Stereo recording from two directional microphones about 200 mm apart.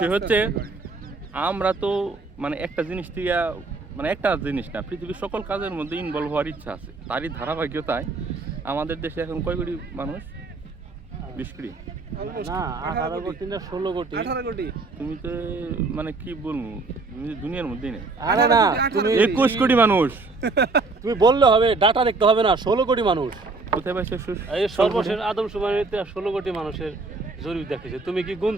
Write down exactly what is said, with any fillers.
হচ্ছে আমরা তো মানে একটা জিনিস থেকে মানে একটা জিনিস না, পৃথিবীর সকল কাজের মধ্যে ইনভলভ হওয়ার ইচ্ছা আছে। তারই ধারাবাহিকতায় আমাদের দেশে এখন কয় কোটি মানুষ? বিশ কোটি না, আঠারো কোটি না ষোলো কোটি। আঠারো কোটি তুমি তো মানে কি বলবো, তুমি দুনিয়ার মধ্যেই নেই। আরে না, তুমি একুশ কোটি মানুষ। তুমি বললে হবে, ডাটা দেখতে হবে না। ষোলো কোটি মানুষ কোথায় পাইছো? এই সর্বশেষ আদমশুমারিতে ষোলো কোটি মানুষের জরিপ দেখেছে। তুমি কি গুণ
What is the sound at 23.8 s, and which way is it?
Speech, 10° right (ahead or behind).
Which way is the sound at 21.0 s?
20° right (ahead or behind).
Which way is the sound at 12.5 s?
15° right (ahead or behind).